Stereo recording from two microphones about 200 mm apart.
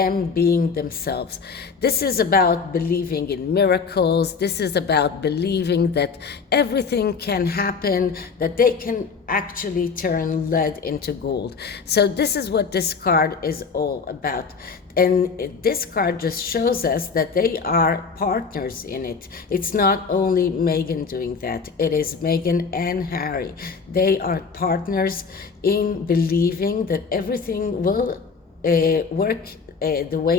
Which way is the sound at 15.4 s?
50° left (ahead or behind).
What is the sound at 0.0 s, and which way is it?
A woman's voice, 45° left (ahead or behind).